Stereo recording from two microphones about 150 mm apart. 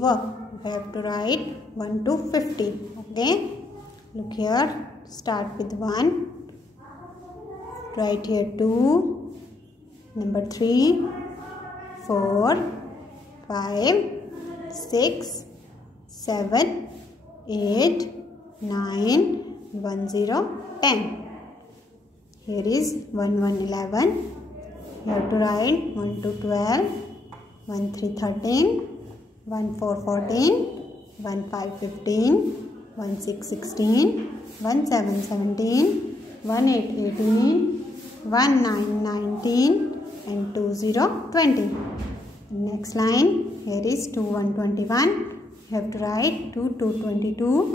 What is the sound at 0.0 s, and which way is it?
A woman's voice, 30° left (ahead or behind).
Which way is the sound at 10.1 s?
25° left (ahead or behind).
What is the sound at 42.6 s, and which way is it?
A woman's voice, 25° left (ahead or behind).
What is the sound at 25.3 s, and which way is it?
A woman's voice, 25° left (ahead or behind).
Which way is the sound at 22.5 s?
25° left (ahead or behind).